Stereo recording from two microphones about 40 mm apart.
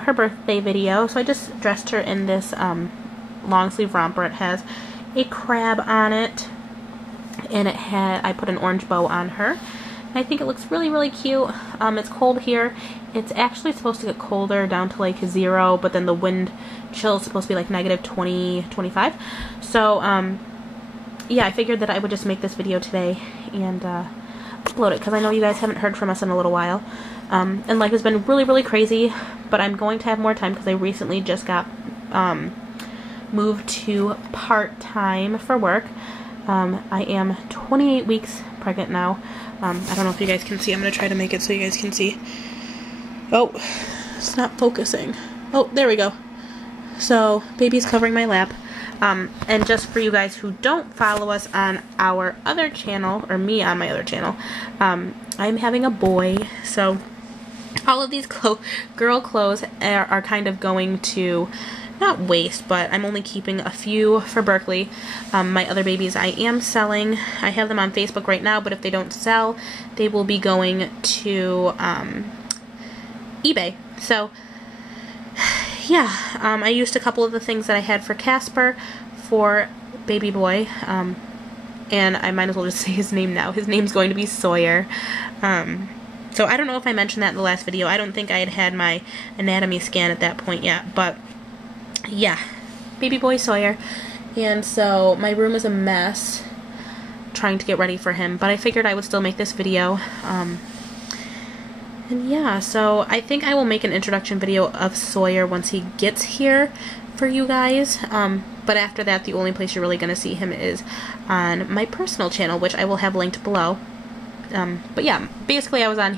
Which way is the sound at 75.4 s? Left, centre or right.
Centre.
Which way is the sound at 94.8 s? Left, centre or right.
Right.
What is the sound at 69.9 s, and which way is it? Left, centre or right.
Speech, centre.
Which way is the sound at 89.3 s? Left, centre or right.
Centre.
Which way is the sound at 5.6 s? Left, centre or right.
Left.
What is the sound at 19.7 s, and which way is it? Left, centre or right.
A woman's voice, centre.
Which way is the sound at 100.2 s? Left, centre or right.
Right.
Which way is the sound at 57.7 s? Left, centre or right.
Left.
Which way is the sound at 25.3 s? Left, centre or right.
Centre.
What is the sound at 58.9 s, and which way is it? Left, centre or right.
Speech, centre.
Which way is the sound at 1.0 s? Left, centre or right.
Left.